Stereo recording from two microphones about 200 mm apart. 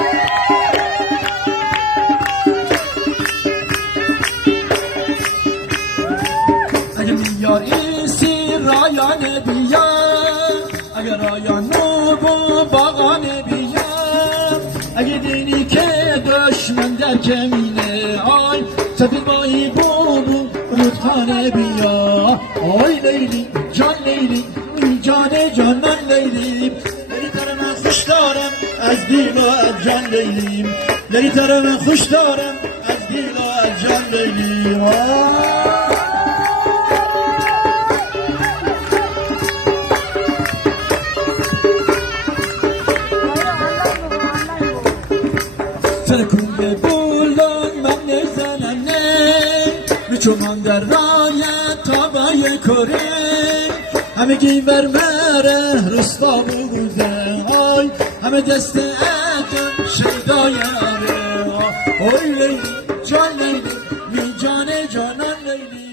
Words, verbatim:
اگه میاری سیرایان بیا اگه رایانو بو باغان بیا اگه دینی که دشمن در کمینه آی سفید بایی بو بو رودخانه بیا آی لیلی جان لیلی جان جان من لیلی لیلی تر من خوش دارم از دیل و از جان لیلی لیلی تر من خوش دارم از دیل و از جان لیلی سرکوی بولان من نزنم نه چون در رایت تابای کره همه گی بر مره رستا بوده آی همه دست ادم شیدای آره آی لیلی جان لیلی می جان جانان لیلی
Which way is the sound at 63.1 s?
60° left (ahead or behind).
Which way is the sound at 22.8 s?
50° left (ahead or behind).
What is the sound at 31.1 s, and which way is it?
A man's voice, 40° left (ahead or behind).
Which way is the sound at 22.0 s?
50° left (ahead or behind).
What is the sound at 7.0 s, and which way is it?
Music, 60° left (ahead or behind).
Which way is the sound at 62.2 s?
60° left (ahead or behind).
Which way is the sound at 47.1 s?
55° left (ahead or behind).